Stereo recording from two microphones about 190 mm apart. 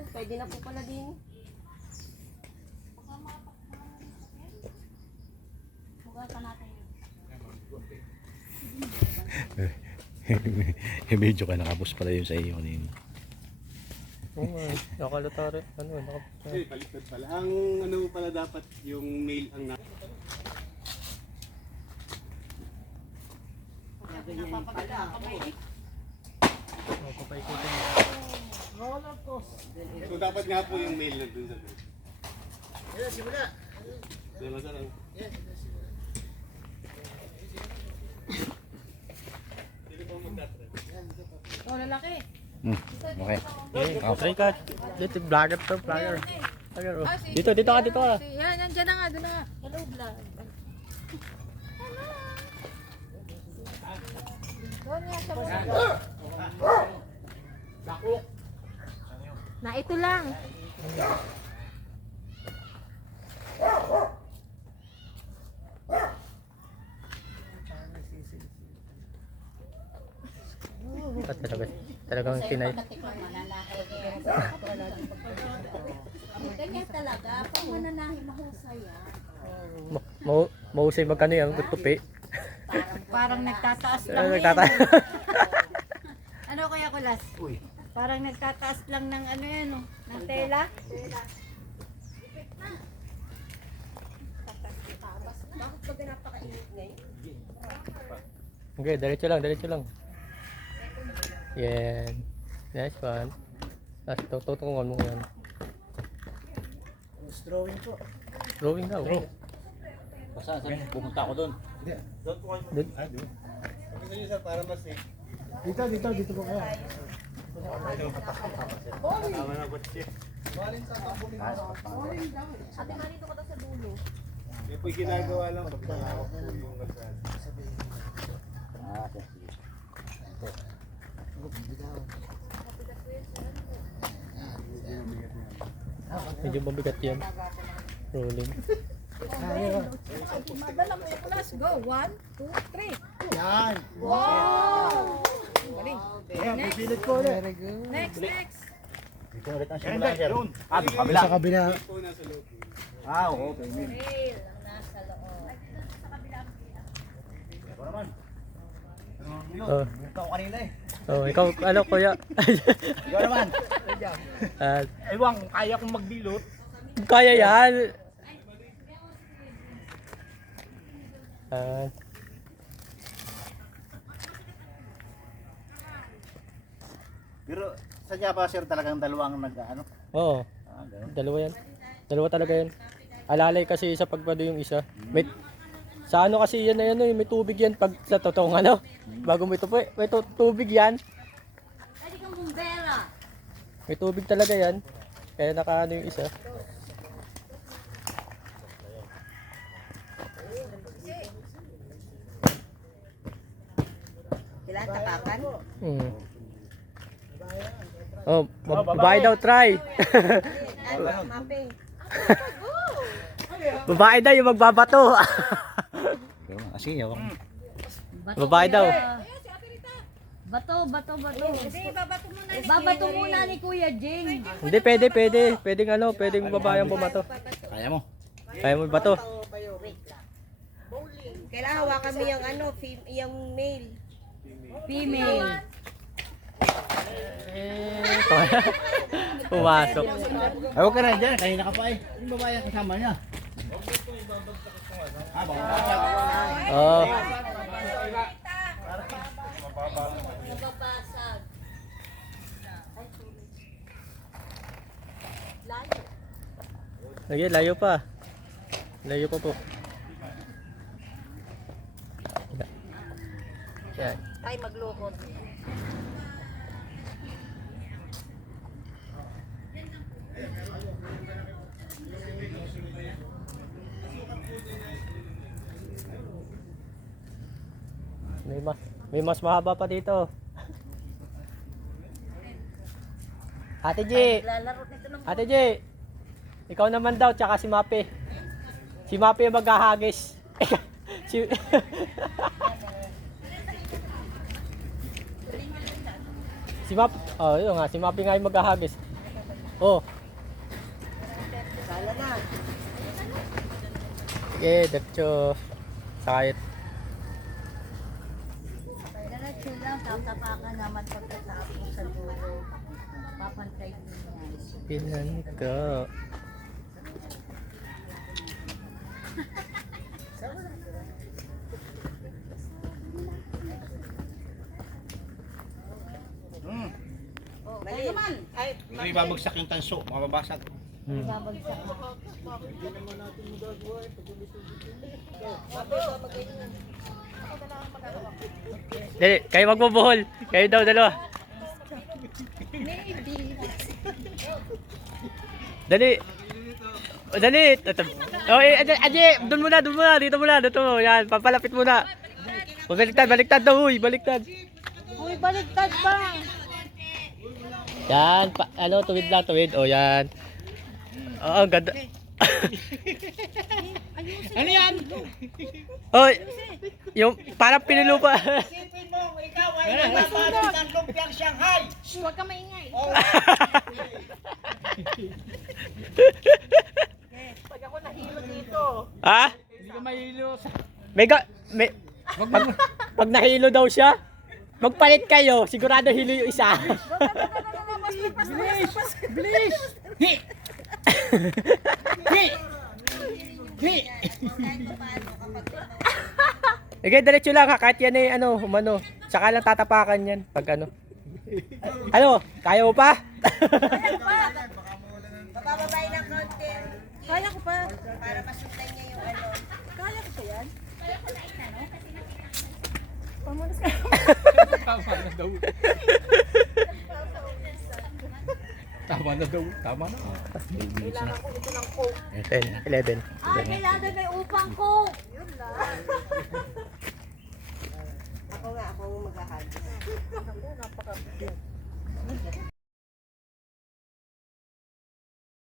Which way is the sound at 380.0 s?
80° right.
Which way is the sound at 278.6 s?
25° right (ahead or behind).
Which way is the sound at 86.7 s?
70° right (ahead or behind).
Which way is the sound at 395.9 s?
5° left (ahead or behind).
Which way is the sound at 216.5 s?
25° left (ahead or behind).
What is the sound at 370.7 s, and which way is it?
Speech, 45° right (ahead or behind).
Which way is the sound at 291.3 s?
30° right (ahead or behind).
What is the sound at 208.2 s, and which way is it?
Speech, 15° right (ahead or behind).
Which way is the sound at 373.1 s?
10° right (ahead or behind).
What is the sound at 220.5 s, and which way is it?
Speech, 55° right (ahead or behind).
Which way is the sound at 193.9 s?
20° right (ahead or behind).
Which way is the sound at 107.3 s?
65° right (ahead or behind).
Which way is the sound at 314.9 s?
20° right (ahead or behind).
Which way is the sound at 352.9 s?
20° right (ahead or behind).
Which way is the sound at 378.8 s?
5° right (ahead or behind).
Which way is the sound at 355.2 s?
Centre (ahead or behind).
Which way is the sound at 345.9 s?
15° right (ahead or behind).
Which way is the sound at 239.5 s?
Centre (ahead or behind).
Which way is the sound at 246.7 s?
10° left (ahead or behind).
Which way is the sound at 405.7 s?
70° right (ahead or behind).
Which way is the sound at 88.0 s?
65° right (ahead or behind).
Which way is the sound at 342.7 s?
55° right (ahead or behind).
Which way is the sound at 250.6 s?
50° right (ahead or behind).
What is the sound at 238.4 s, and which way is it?
Snicker, 5° right (ahead or behind).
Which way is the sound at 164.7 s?
5° left (ahead or behind).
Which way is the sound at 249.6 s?
20° right (ahead or behind).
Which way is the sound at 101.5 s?
10° right (ahead or behind).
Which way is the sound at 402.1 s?
25° right (ahead or behind).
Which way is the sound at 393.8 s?
65° right (ahead or behind).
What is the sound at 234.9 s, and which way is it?
Speech, 55° right (ahead or behind).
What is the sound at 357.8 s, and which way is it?
Speech, 40° right (ahead or behind).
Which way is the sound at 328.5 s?
5° right (ahead or behind).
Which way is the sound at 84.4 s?
15° right (ahead or behind).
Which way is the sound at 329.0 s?
85° right.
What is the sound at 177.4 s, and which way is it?
Speech, 5° right (ahead or behind).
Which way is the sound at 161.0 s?
20° right (ahead or behind).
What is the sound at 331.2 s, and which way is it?
Speech, 30° right (ahead or behind).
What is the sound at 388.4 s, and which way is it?
A man's voice, 65° right (ahead or behind).